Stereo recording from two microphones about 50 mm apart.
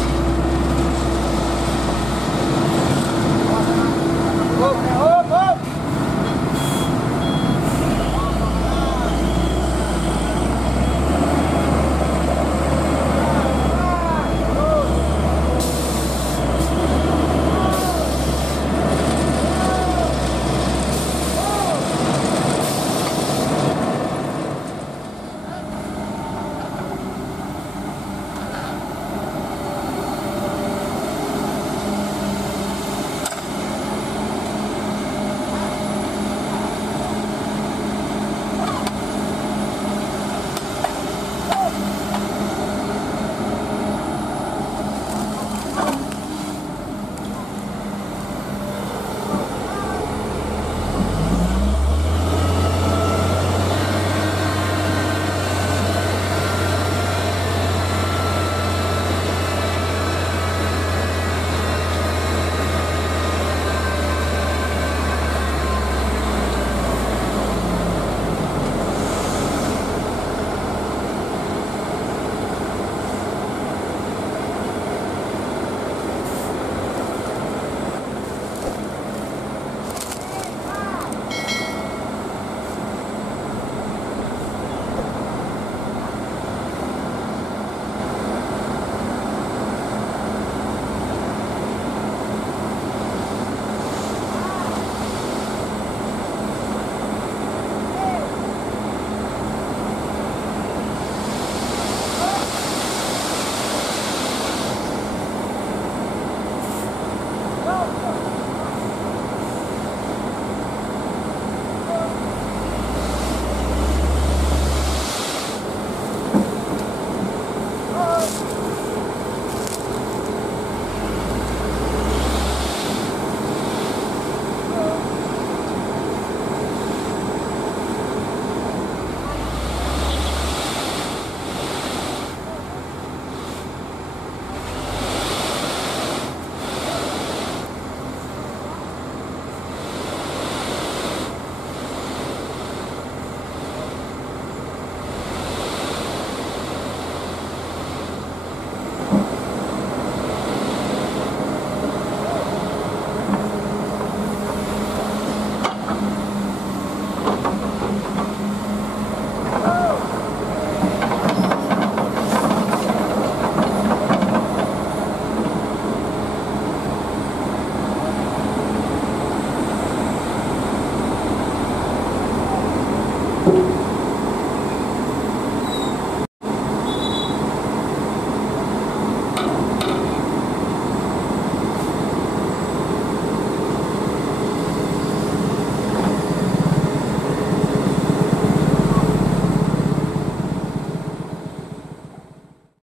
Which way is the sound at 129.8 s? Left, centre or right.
Centre.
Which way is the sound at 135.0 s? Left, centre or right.
Centre.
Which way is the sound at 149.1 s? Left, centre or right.
Right.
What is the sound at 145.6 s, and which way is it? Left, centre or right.
Waves, centre.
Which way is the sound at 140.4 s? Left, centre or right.
Centre.